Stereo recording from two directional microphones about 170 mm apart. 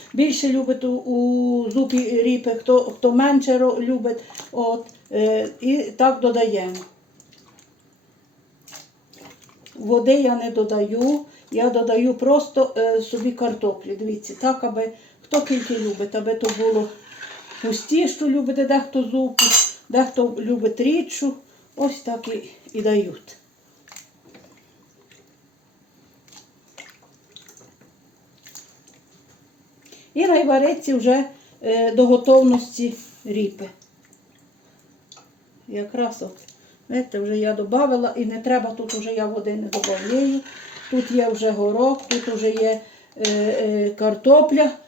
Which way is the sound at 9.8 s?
45° left (ahead or behind).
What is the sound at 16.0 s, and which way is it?
Speech, 40° left (ahead or behind).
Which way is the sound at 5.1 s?
45° left (ahead or behind).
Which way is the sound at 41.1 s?
35° left (ahead or behind).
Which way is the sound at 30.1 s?
45° left (ahead or behind).